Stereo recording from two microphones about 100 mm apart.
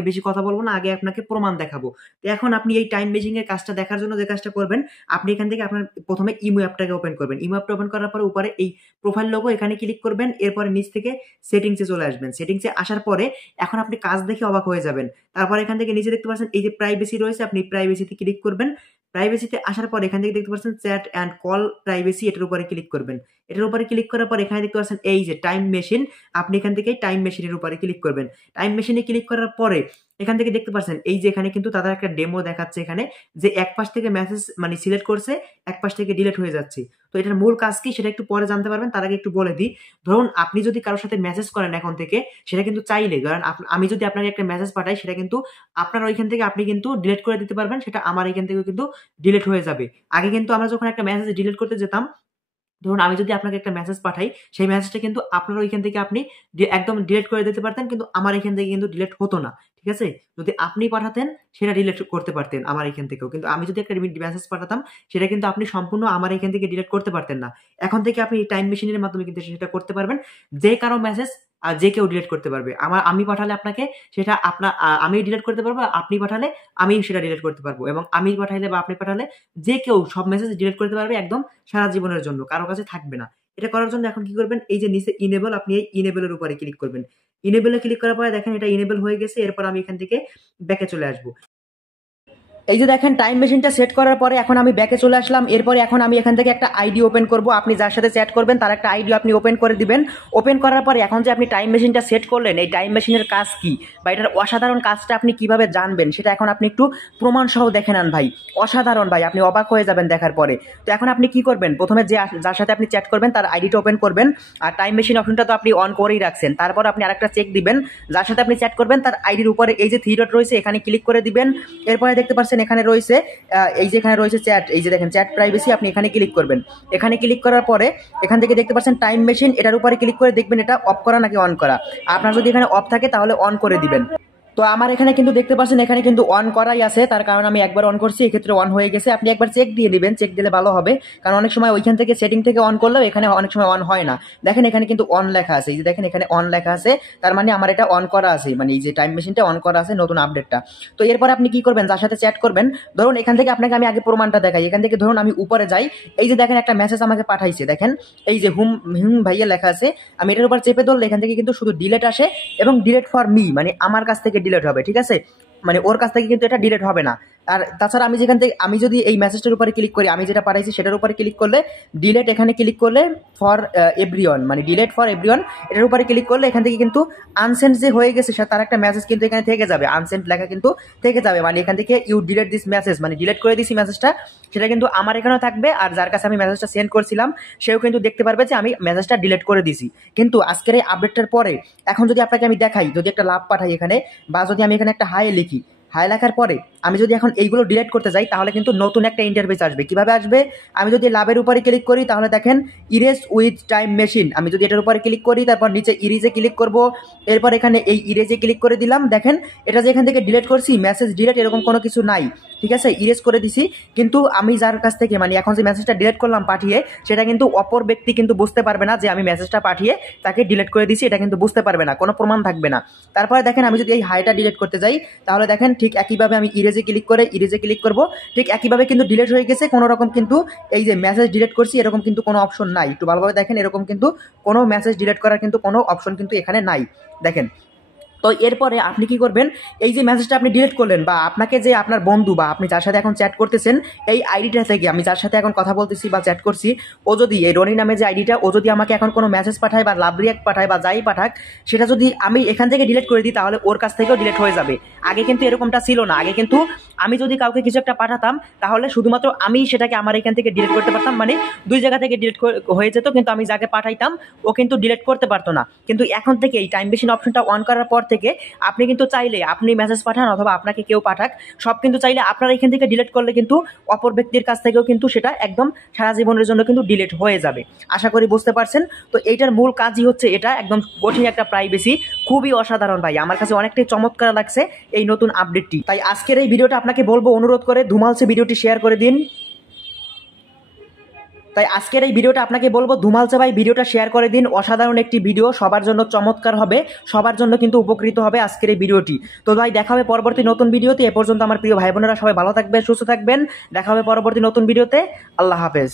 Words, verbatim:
বেশি কথা বলবো না, আগে আপনাকে প্রমাণ দেখাবো। তো এখন আপনি এই টাইম বেজিং এর কাজটা দেখার জন্য যে কাজটা করবেন, আপনি এখান থেকে আপনার প্রথমে ইমো অ্যাপটাকে ওপেন করবেন। ইমো অ্যাপটা ওপেন করার পরে উপরে এই প্রোফাইল লোগো এখানে ক্লিক করবেন, এরপরে নিচ থেকে সেটিংসে চলে আসবেন। সেটিংসে আসার পরে এখন আপনি কাজ দেখে অবাক হয়ে যাবেন। তারপর এখান থেকে নিচে দেখতে পাচ্ছেন এই যে প্রাইভেসি রয়েছে, আপনি প্রাইভেসিতে ক্লিক করবেন। প্রাইভেসিতে আসার পর এখান থেকে দেখতে পাচ্ছেন চ্যাট অ্যান্ড কল প্রাইভেসি, এটার উপরে ক্লিক করবেন। এটার উপরে ক্লিক করার পর এখানে দেখতে পাচ্ছেন এই যে টাইম মেশিন, আপনি এখান থেকে টাইম মেশিনের উপরে ক্লিক করবেন। টাইম মেশিনে ক্লিক করার পরে এখান থেকে দেখতে পাচ্ছেন এই যে এখানে কিন্তু তাদের একটা ডেমো দেখাচ্ছে, এখানে যে এক পাশ থেকে মেসেজ মানে সিলেক্ট করছে, এক পাশ থেকে ডিলিট হয়ে যাচ্ছে। তো এটার মূল কাজ কি সেটা একটু পরে জানতে পারবেন, তার আগে একটু বলে দিই। ধরুন আপনি যদি কারোর সাথে মেসেজ করেন এখন থেকে, সেটা কিন্তু চাইলে ধরেন আমি যদি আপনাকে একটা মেসেজ পাঠাই, সেটা কিন্তু আপনার ওইখান থেকে আপনি কিন্তু ডিলিট করে দিতে পারবেন, সেটা আমার এখান থেকে কিন্তু ডিলিট হয়ে যাবে। আগে কিন্তু আমরা যখন একটা মেসেজ ডিলিট করতে যেতাম, ধরুন আমি যদি আপনাকে একটা মেসেজ পাঠাই, সেই মেসেজটা কিন্তু আপনার ওইখান থেকে আপনি একদম ডিলিট করে দিতে পারতেন, কিন্তু আমার এখান থেকে কিন্তু ডিলিট হতো না, ঠিক আছে? যদি আপনি পাঠাতেন সেটা ডিলিট করতে পারতেন আমার এখান থেকেও, কিন্তু আমি যদি একটা মেসেজ পাঠাতাম সেটা কিন্তু আপনি সম্পূর্ণ আমার এখান থেকে ডিলিট করতে পারতেন না। এখন থেকে আপনি টাইম মেশিনের মাধ্যমে কিন্তু সেটা করতে পারবেন, যে কারো মেসেজ আর যে কেউ ডিলিট করতে পারবে। আমার আমি পাঠালে আপনাকে সেটা আপনার আমি ডিলিট করতে পারবো, আপনি পাঠালে আমি সেটা ডিলিট করতে পারবো, এবং আমি পাঠাইলে বা আপনি পাঠালে যে কেউ সব মেসেজ ডিলিট করতে পারবে একদম সারা জীবনের জন্য, কারো কাছে থাকবে না। এটা করার জন্য এখন কি করবেন, এই যে নিচে ইনেবল, আপনি এই ইনেবলের উপরে ক্লিক করবেন। ইনেবলে ক্লিক করার পরে দেখেন এটা ইনেবল হয়ে গেছে। এরপর আমি এখান থেকে ব্যাকে চলে আসবো। এই যে দেখেন টাইম মেশিনটা সেট করার পরে এখন আমি ব্যাকে চলে আসলাম। এরপরে এখন আমি এখান থেকে একটা আইডি ওপেন করব। আপনি যার সাথে চ্যাট করবেন তার একটা আইডি আপনি ওপেন করে দিবেন। ওপেন করার পরে এখন যে আপনি টাইম মেশিনটা সেট করলেন, এই টাইম মেশিনের কাজ কি বা এটার অসাধারণ কাজটা আপনি কিভাবে জানবেন, সেটা এখন আপনি একটু প্রমাণ সহ দেখে নেন ভাই। অসাধারণ ভাই, আপনি অবাক হয়ে যাবেন দেখার পরে। তো এখন আপনি কি করবেন, প্রথমে যে যার সাথে আপনি চ্যাট করবেন তার আইডিটা ওপেন করবেন, আর টাইম মেশিন অপশনটা তো আপনি অন করেই রাখছেন। তারপর আপনি আরেকটা চেক দিবেন, যার সাথে আপনি চ্যাট করবেন তার আইডির উপরে এই যে থ্রি ডট রয়েছে এখানে ক্লিক করে দিবেন। এরপরে দেখতে পাচ্ছেন এখানে রয়েছে এই যে এখানে রয়েছে চ্যাট, এই যে দেখেন চ্যাট প্রাইভেসি, আপনি এখানে ক্লিক করবেন। এখানে ক্লিক করার পরে এখান থেকে দেখতে পাচ্ছেন টাইম মেশিন, এটার উপরে ক্লিক করে দেখবেন এটা অফ করা নাকি অন করা। আপনার যদি এখানে অফ থাকে তাহলে অন করে দিবেন। তো আমার এখানে কিন্তু দেখতে পাচ্ছেন এখানে কিন্তু অন করাই আছে, তার কারণ আমি একবার অন করছি, এক্ষেত্রে অন হয়ে গেছে। আপনি একবার চেক দিয়ে দিবেন, চেক দিলে ভালো হবে, কারণ অনেক সময় ওইখান থেকে সেটিং থেকে অন করলেও এখানে অনেক সময় অন হয় না। দেখেন এখানে কিন্তু অন লেখা আছে, এই যে দেখেন এখানে অন লেখা আছে, তার মানে আমার এটা অন করা আছে, মানে এই যে টাইম মেশিনটা অন করা আছে নতুন আপডেটটা। তো এরপর আপনি কি করবেন, যার সাথে চ্যাট করবেন, ধরুন এখান থেকে আপনাকে আমি আগে প্রমাণটা দেখাই। এখান থেকে ধরুন আমি উপরে যাই, এই যে দেখেন একটা মেসেজ আমাকে পাঠাইছে, দেখেন এই যে হুম হুম ভাইয়া লেখা আছে। আমি এটার উপর চেপে ধরলে এখান থেকে কিন্তু শুধু ডিলেট আসে এবং ডিলেট ফর মি, মানে আমার কাছ থেকে ডিলেট হবে, ঠিক আছে? মানে ওর কাছ থেকে কিন্তু এটা ডিলিট হবে না। আর তাছাড়া আমি যেখান থেকে আমি যদি এই মেসেজটার উপরে ক্লিক করি, আমি যেটা পাঠাইছি সেটার উপরে ক্লিক করলে ডিলেট, এখানে ক্লিক করলে ফর এভরিওয়ান মানে ডিলেট ফর এভরিওয়ান এটার উপরে ক্লিক করলে এখান থেকে কিন্তু আনসেন্ট যে হয়ে গেছে তার একটা মেসেজ কিন্তু এখানে থেকে যাবে, আনসেন্ট লেখা কিন্তু থেকে যাবে, মানে এখান থেকে ইউ ডিলেট দিস মেসেজ মানে ডিলেট করে দিছি মেসেজটা, সেটা কিন্তু আমার এখানেও থাকবে আর যার কাছে আমি মেসেজটা সেন্ড করছিলাম সেও কিন্তু দেখতে পারবে যে আমি মেসেজটা ডিলেট করে দিছি। কিন্তু আজকের এই আপডেটটার পরে এখন যদি আপনাকে আমি দেখাই, যদি একটা লাভ পাঠাই এখানে বা যদি আমি এখানে একটা হাই লিখি, হাই লেখার পরে আমি যদি এখন এইগুলো ডিলিট করতে যাই তাহলে কিন্তু নতুন একটা ইন্টারফেস আসবে। কিভাবে আসবে? আমি যদি লাভের উপরে ক্লিক করি তাহলে দেখেন ইরেজ উইথ টাইম মেশিন, আমি যদি এটার উপরে ক্লিক করি তারপর নিচে ইরেজে ক্লিক করব, এরপর এখানে এই ইরেজে ক্লিক করে দিলাম, দেখেন এটা যে এখান থেকে ডিলিট করছি মেসেজ ডিলিট এরকম কোনো কিছু নাই, ঠিক আছে, ইরেজ করে দিছি। কিন্তু আমি যার কাছ থেকে মানে এখন যে মেসেজটা ডিলিট করলাম পাঠিয়ে, সেটা কিন্তু অপর ব্যক্তি কিন্তু বুঝতে পারবে না যে আমি মেসেজটা পাঠিয়ে তাকে ডিলিট করে দিছি, এটা কিন্তু বুঝতে পারবে না, কোনো প্রমাণ থাকবে না। তারপরে দেখেন আমি যদি এই হাইটা ডিলিট করতে যাই তাহলে দেখেন ঠিক একইভাবে আমি ইরেজে ক্লিক করে ইরেজে ক্লিক করব, ঠিক একইভাবে কিন্তু ডিলিট হয়ে গেছে, কোনো রকম কিন্তু এই যে মেসেজ ডিলিট করছি এরকম কিন্তু কোনো অপশন নাই। একটু ভালোভাবে দেখেন, এরকম কিন্তু কোনো মেসেজ ডিলিট করার কিন্তু কোনো অপশন কিন্তু এখানে নাই, দেখেন। তো এরপরে আপনি কি করবেন, এই যে মেসেজটা আপনি ডিলিট করলেন বা আপনাকে যে আপনার বন্ধু বা আপনি যার সাথে এখন চ্যাট করতেছেন এই আইডিটা থেকে, আমি যার সাথে এখন কথা বলতেছি বা চ্যাট করছি, ও যদি এই রনি নামে যে আইডিটা, ও যদি আমাকে এখন কোনো মেসেজ পাঠায় বা লাভ রিয়াক্ট পাঠায় বা যাই পাঠাক, সেটা যদি আমি এখান থেকে ডিলিট করে দিই তাহলে ওর কাছ থেকেও ডিলিট হয়ে যাবে। আগে কিন্তু এরকমটা ছিল না, আগে কিন্তু আমি যদি কাউকে কিছু একটা পাঠাতাম তাহলে শুধুমাত্র আমি সেটাকে আমার এখান থেকে ডিলিট করতে পারতাম, মানে দুই জায়গা থেকে ডিলিট হয়ে যেত, কিন্তু আমি যাকে পাঠাইতাম ও কিন্তু ডিলিট করতে পারতো না। কিন্তু এখন থেকে এই টাইম মেশিন অপশনটা অন করার পর থেকে আপনি কিন্তু চাইলে আপনি মেসেজ পাঠান অথবা আপনাকে কেউ পাঠাক, সব কিন্তু চাইলে আপনারা এখান থেকে ডিলিট করলে কিন্তু অপর ব্যক্তির কাছ থেকেও কিন্তু সেটা একদম সারা জীবনের জন্য কিন্তু ডিলিট হয়ে যাবে। আশা করি বুঝতে পারছেন। তো এইটার মূল কাজই হচ্ছে এটা, একদম কঠিন একটা প্রাইভেসি, খুবই অসাধারণ ভাই, আমার কাছে অনেকটাই চমৎকার লাগছে এই নতুন আপডেটটি। তাই আজকের এই ভিডিওটা আপনাকে বলবো অনুরোধ করে ধুমালসে ভিডিওটি শেয়ার করে দিন। তাই আজকের এই ভিডিওটা আপনাকে বলবো ধুমালসে ভাই ভিডিওটা শেয়ার করে দিন, অসাধারণ একটি ভিডিও, সবার জন্য চমৎকার হবে, সবার জন্য কিন্তু উপকৃত হবে আজকের এই ভিডিওটি। তো ভাই দেখা হবে পরবর্তী নতুন ভিডিওতে, এ পর্যন্ত আমার প্রিয় ভাই বোনেরা সবাই ভালো থাকবেন, সুস্থ থাকবেন, দেখা হবে পরবর্তী নতুন ভিডিওতে, আল্লাহ হাফেজ।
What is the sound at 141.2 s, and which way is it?
Speech, 45° left (ahead or behind).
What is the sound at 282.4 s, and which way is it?
A man's voice, 15° left (ahead or behind).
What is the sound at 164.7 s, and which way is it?
Speech, 30° left (ahead or behind).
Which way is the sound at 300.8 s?
45° left (ahead or behind).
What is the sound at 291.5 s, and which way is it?
Speech, 40° left (ahead or behind).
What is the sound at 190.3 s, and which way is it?
Speech, 45° left (ahead or behind).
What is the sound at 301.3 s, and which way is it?
A man's voice, 30° left (ahead or behind).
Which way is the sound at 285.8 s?
40° left (ahead or behind).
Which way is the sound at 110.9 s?
25° left (ahead or behind).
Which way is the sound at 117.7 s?
25° left (ahead or behind).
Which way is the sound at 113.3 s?
40° left (ahead or behind).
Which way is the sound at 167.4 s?
40° left (ahead or behind).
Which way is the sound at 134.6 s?
45° left (ahead or behind).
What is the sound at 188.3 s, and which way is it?
Speech, 25° left (ahead or behind).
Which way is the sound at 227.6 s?
30° left (ahead or behind).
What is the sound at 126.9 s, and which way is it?
Speech, 25° left (ahead or behind).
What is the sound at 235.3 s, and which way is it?
A woman's voice, 30° left (ahead or behind).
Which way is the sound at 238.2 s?
40° left (ahead or behind).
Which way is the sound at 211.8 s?
35° left (ahead or behind).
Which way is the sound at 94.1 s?
35° left (ahead or behind).